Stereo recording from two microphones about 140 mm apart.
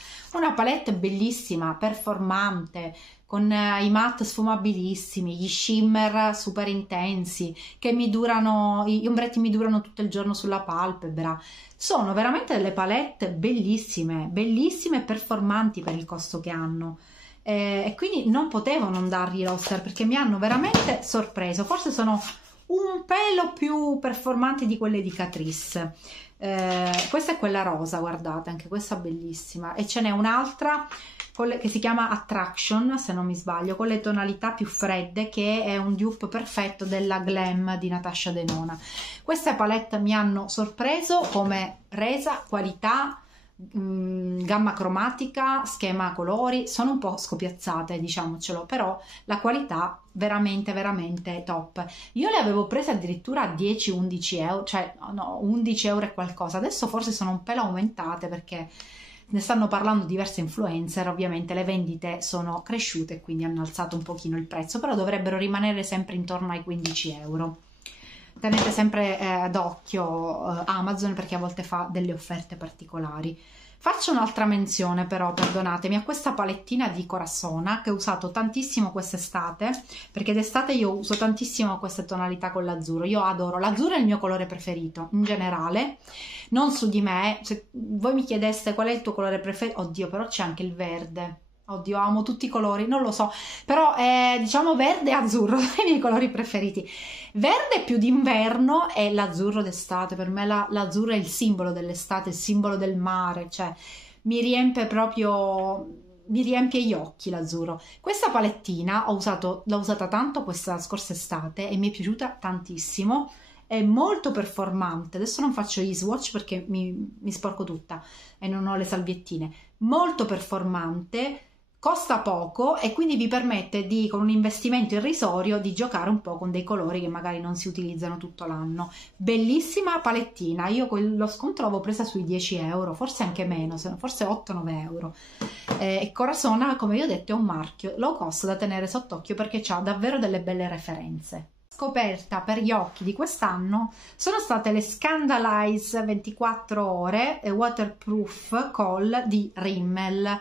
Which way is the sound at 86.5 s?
5° left (ahead or behind).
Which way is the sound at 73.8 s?
5° left (ahead or behind).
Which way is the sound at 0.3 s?
Centre (ahead or behind).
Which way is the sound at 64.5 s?
Centre (ahead or behind).